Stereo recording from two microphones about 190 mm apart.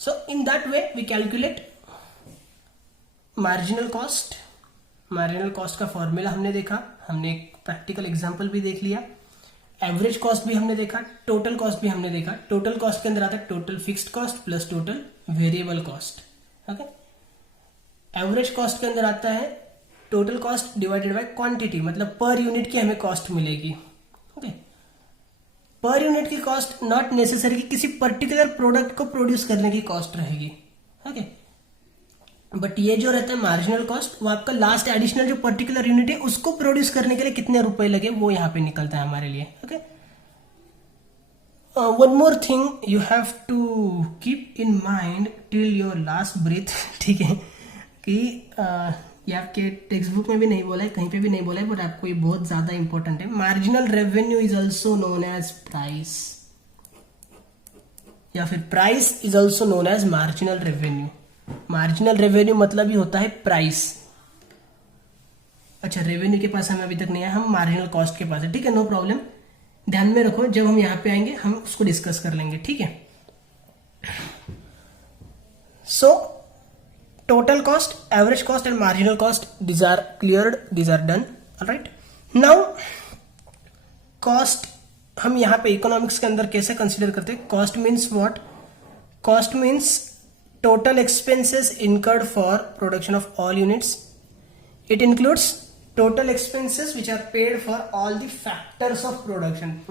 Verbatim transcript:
So in that way we calculate marginal cost. Marginal cost का formula हमने देखा, हमने एक प्रैक्टिकल एग्जांपल भी देख लिया, एवरेज कॉस्ट भी हमने देखा, टोटल कॉस्ट भी हमने देखा. टोटल कॉस्ट के अंदर आता है total fixed cost plus total variable cost. Okay, average cost के अंदर आता है total cost divided by quantity, मतलब पर यूनिट की हमें कॉस्ट मिलेगी. ओके, पर यूनिट की कॉस्ट नॉट नेसेसरी कि किसी पर्टिकुलर प्रोडक्ट को प्रोड्यूस करने की कॉस्ट रहेगी. ओके, बट ये जो रहता है मार्जिनल कॉस्ट, वो आपका लास्ट एडिशनल जो पर्टिकुलर यूनिट है उसको प्रोड्यूस करने के लिए कितने रुपए लगे वो यहां पे निकलता है हमारे लिए. Okay, one more thing you have to keep in mind till your last breath. ठीक है, कि uh, ये आपके टेक्स्ट बुक में भी नहीं बोला है, कहीं पे भी नहीं बोला है, बट आपको ये बहुत ज्यादा इंपॉर्टेंट है. Marginal revenue is also known as price, या फिर price is also known as marginal revenue. Marginal revenue मतलब ही होता है प्राइस. अच्छा, रेवेन्यू के पास हमें अभी तक नहीं आया, हम मार्जिनल कॉस्ट के पास है. ठीक है, नो प्रॉब्लम, ध्यान में रखो, जब हम यहां पे आएंगे हम उसको डिस्कस कर लेंगे. ठीक है, so total cost, average cost and marginal cost, these are cleared, these are done. All right, now cost हम यहां पे इकोनॉमिक्स के अंदर कैसे कंसिडर करते हैं? Cost means what? Cost means total expenses incurred for production of all units. It includes total expenses which are paid for all the factors of production.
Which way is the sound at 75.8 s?
40° right (ahead or behind).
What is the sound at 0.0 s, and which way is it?
A man's voice, 25° right (ahead or behind).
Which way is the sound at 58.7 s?
40° right (ahead or behind).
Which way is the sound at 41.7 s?
30° right (ahead or behind).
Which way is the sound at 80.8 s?
40° right (ahead or behind).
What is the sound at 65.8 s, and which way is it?
Speech, 45° right (ahead or behind).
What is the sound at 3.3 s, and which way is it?
A man's voice, 20° right (ahead or behind).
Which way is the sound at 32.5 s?
30° right (ahead or behind).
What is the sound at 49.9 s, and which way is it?
Speech, 60° right (ahead or behind).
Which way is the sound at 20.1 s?
25° right (ahead or behind).